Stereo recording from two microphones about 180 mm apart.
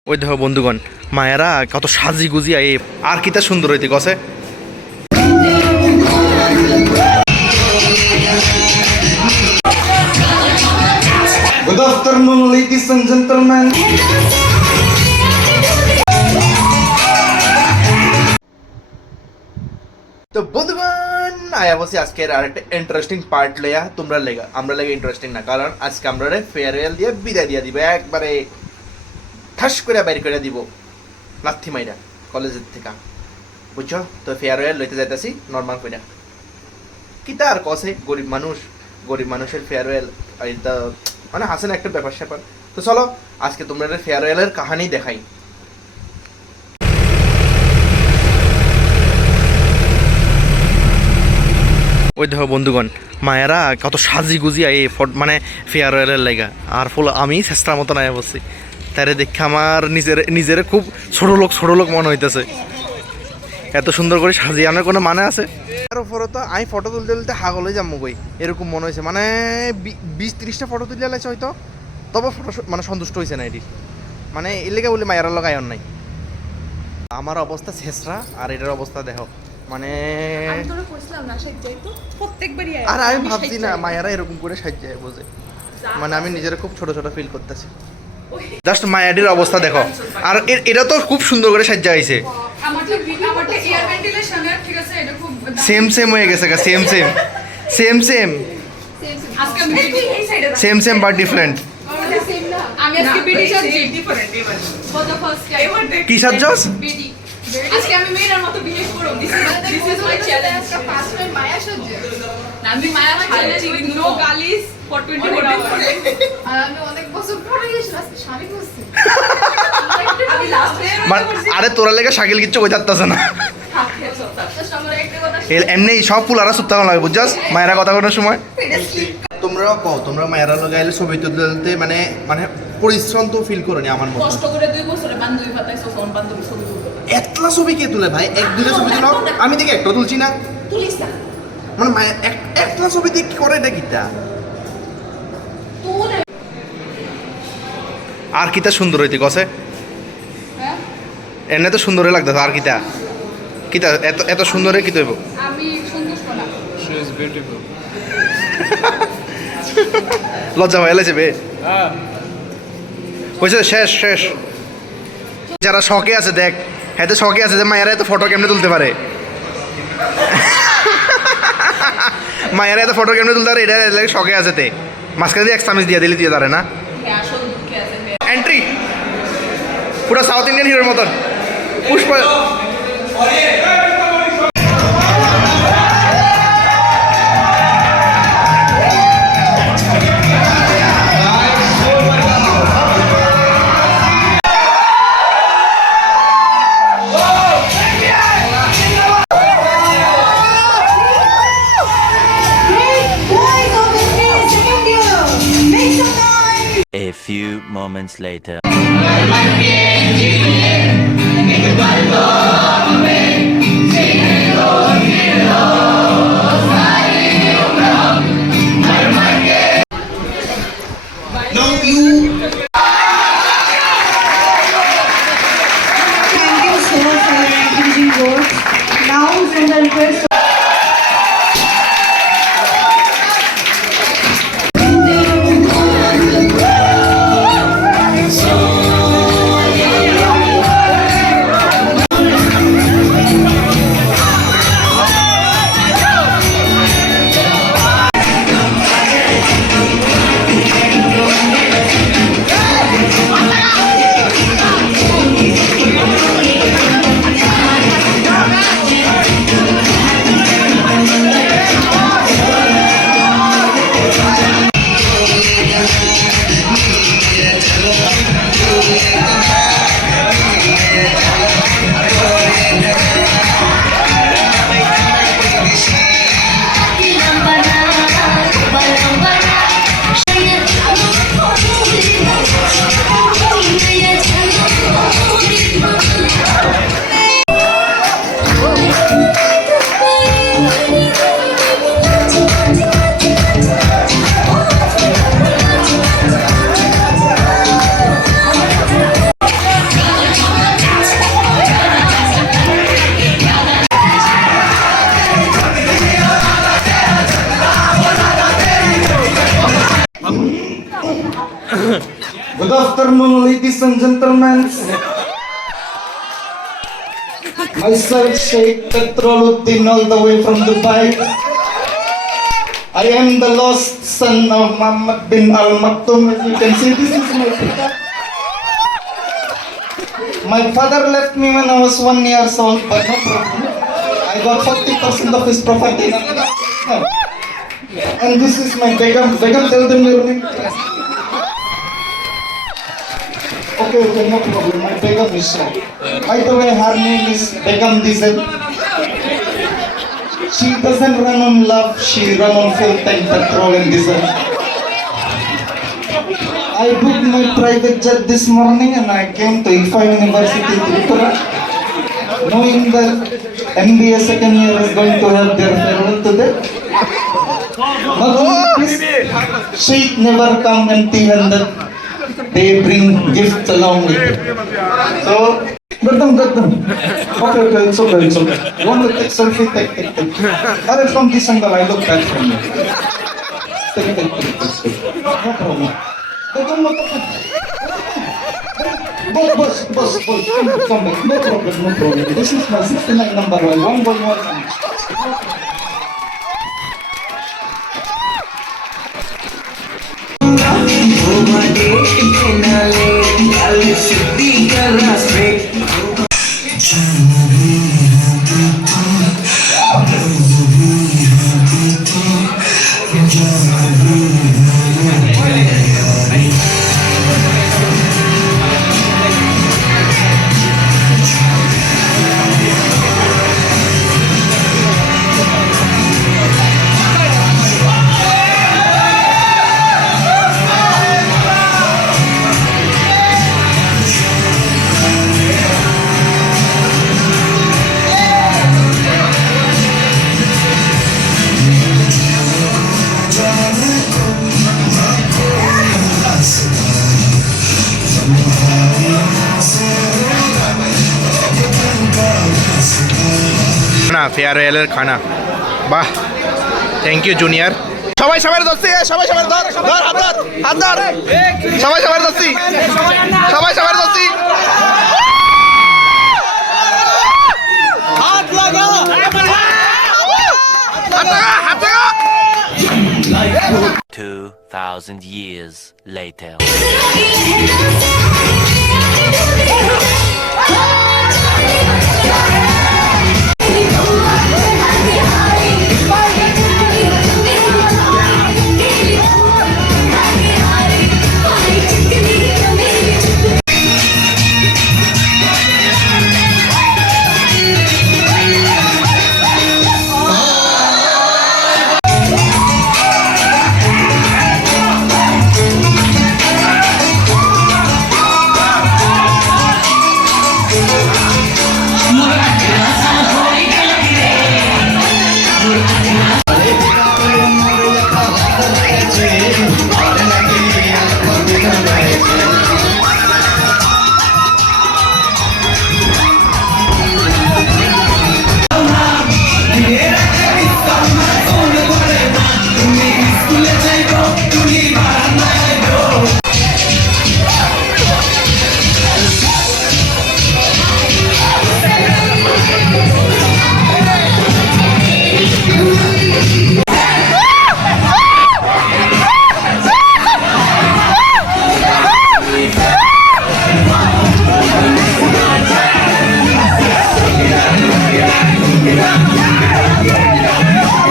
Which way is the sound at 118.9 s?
10° right (ahead or behind).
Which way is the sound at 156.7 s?
25° left (ahead or behind).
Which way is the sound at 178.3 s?
10° right (ahead or behind).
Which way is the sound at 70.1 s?
5° left (ahead or behind).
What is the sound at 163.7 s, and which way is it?
A man's voice, 5° right (ahead or behind).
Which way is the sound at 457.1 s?
Centre (ahead or behind).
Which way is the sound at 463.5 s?
Centre (ahead or behind).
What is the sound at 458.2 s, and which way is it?
A man's voice, 10° left (ahead or behind).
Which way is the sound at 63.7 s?
10° right (ahead or behind).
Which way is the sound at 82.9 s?
Centre (ahead or behind).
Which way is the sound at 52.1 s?
10° right (ahead or behind).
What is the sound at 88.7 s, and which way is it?
Speech, 10° right (ahead or behind).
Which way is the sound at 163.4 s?
5° right (ahead or behind).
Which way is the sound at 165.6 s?
15° right (ahead or behind).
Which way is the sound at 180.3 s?
10° right (ahead or behind).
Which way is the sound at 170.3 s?
15° right (ahead or behind).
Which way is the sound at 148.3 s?
5° right (ahead or behind).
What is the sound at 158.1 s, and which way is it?
Neigh, 5° right (ahead or behind).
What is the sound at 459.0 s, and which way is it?
Speech, 25° left (ahead or behind).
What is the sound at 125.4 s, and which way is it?
A man's voice, 15° right (ahead or behind).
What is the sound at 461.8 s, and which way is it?
A man's voice, 5° left (ahead or behind).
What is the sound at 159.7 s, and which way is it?
A man's voice, centre (ahead or behind).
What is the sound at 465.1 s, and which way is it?
Crowd, centre (ahead or behind).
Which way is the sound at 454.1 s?
Centre (ahead or behind).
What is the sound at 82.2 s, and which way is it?
A woman's voice, 55° right (ahead or behind).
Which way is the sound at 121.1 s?
5° right (ahead or behind).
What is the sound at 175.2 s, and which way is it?
A man's voice, 10° right (ahead or behind).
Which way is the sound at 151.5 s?
5° right (ahead or behind).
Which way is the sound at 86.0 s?
Centre (ahead or behind).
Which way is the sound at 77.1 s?
Centre (ahead or behind).